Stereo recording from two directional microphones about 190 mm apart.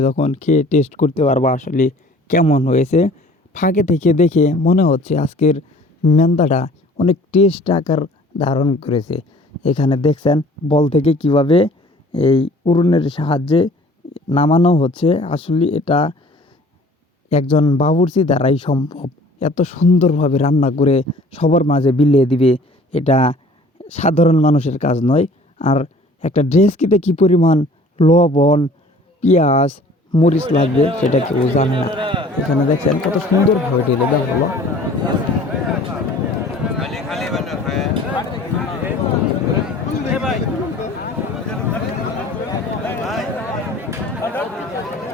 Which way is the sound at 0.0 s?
35° left (ahead or behind).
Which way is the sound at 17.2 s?
30° left (ahead or behind).